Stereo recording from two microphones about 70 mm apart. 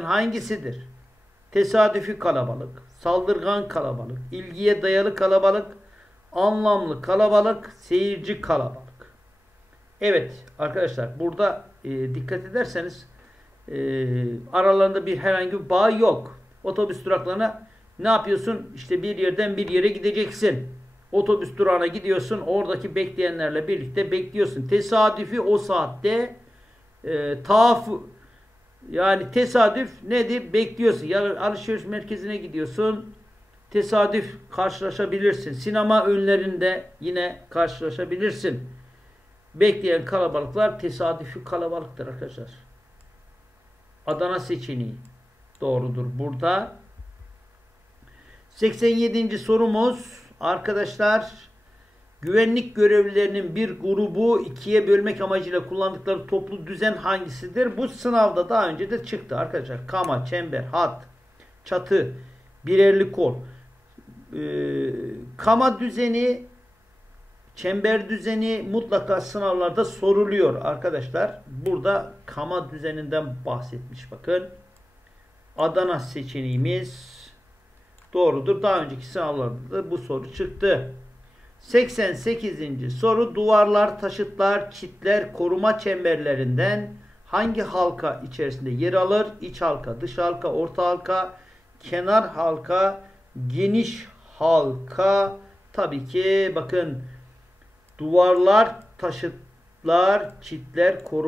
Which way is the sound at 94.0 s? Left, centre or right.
Centre.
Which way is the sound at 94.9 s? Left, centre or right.
Centre.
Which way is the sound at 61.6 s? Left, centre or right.
Centre.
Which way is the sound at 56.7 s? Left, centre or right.
Centre.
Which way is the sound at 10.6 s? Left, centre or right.
Centre.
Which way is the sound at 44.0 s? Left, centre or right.
Centre.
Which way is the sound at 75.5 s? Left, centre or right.
Centre.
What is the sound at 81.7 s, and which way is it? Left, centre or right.
Speech, centre.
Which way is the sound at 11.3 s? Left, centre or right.
Centre.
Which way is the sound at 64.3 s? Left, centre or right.
Centre.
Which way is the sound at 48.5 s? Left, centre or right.
Centre.